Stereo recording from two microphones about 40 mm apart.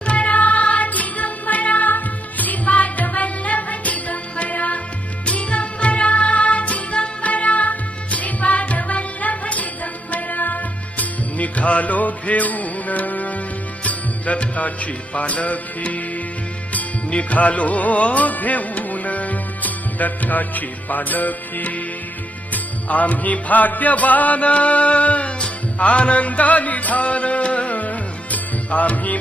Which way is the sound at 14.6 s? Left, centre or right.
Left.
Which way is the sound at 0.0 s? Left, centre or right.
Left.